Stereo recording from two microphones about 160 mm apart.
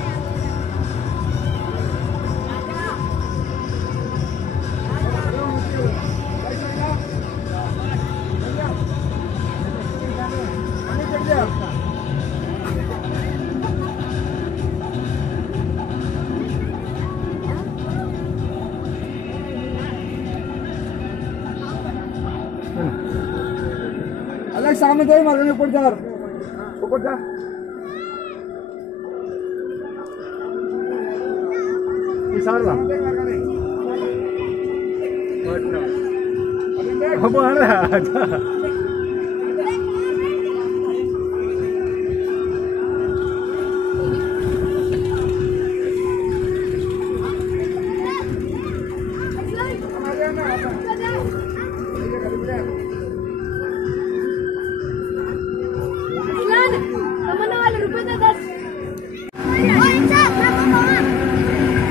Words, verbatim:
अलग सामने दे मारने ऊपर जा ऊपर जा विशाल ला अब आ रहा आजा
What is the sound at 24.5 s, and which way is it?
A woman's voice, 60° left (ahead or behind).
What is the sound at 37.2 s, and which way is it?
Speech, 15° right (ahead or behind).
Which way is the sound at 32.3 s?
5° right (ahead or behind).